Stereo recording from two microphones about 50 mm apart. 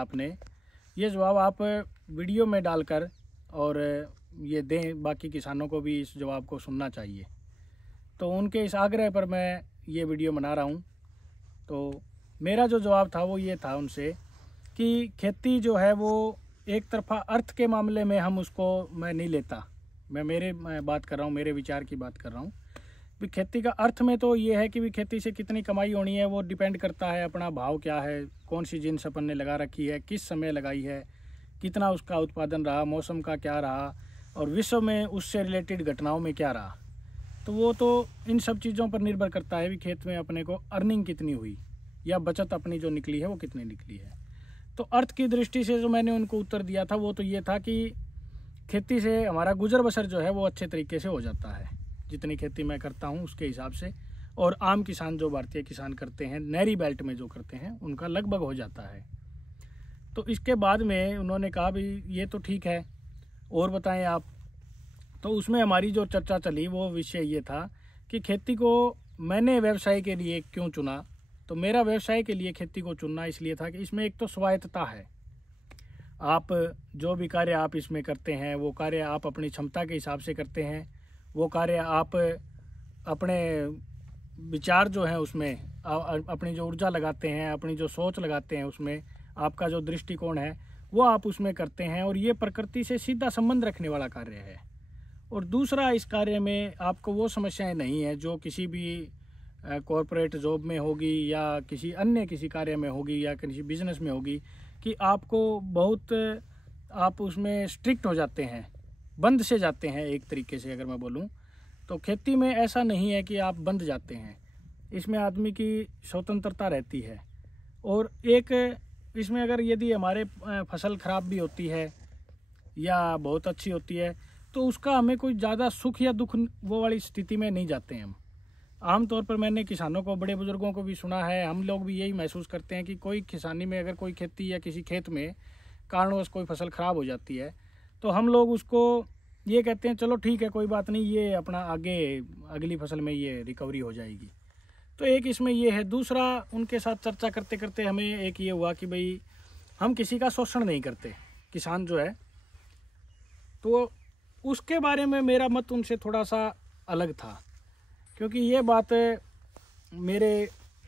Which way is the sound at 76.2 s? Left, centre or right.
Right.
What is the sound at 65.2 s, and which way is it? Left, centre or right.
Speech, right.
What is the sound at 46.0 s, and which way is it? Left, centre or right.
Speech, centre.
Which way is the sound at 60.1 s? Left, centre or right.
Centre.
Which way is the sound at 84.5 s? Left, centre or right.
Centre.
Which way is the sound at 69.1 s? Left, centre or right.
Centre.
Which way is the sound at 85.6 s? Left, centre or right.
Centre.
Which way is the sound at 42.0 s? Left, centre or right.
Right.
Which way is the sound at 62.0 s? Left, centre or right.
Centre.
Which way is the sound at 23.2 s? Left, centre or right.
Centre.